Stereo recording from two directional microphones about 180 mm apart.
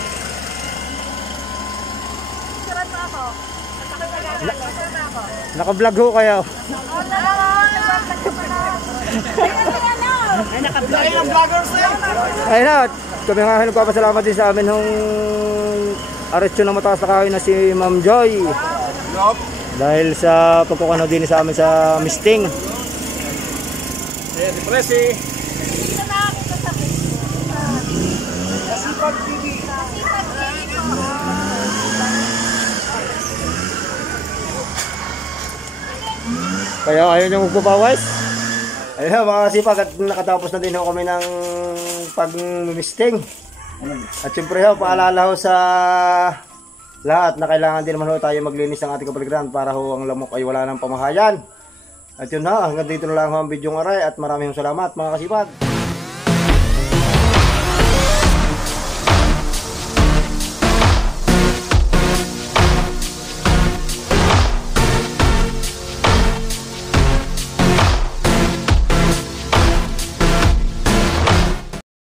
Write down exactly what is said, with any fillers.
Naka-vlog ho kayo. Ay, naka-vlog ng vloggers na yan. Ayun na, kami nga nagpapasalamat din sa amin ng aretsyo na mataas na kahoy na si Ma'am Joy. Dahil sa pagkukano din sa amin sa misting. Ayan, si Presi. Kasipag T V. Kaya ayaw nyo magpapawis. Ayun mga kasipag, at nakatapos na din ho kami ng pag-misting. At syempre ho, paalala ho sa lahat na kailangan din naman ho tayo maglinis ng ating kapaligiran para ho ang lamok ay wala ng pamahayan. At yun na, hanggang dito na lang ho ang video ng aray at maraming salamat mga kasipag.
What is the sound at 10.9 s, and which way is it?
A man's voice, 35° right (ahead or behind).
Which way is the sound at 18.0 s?
10° left (ahead or behind).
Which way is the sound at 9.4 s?
Centre (ahead or behind).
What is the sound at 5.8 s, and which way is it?
Speech, 10° left (ahead or behind).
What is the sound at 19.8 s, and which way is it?
Speech, 5° left (ahead or behind).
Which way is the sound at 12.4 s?
5° left (ahead or behind).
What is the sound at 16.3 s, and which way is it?
Speech, 10° left (ahead or behind).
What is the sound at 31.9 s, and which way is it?
Vacuum cleaner, 15° right (ahead or behind).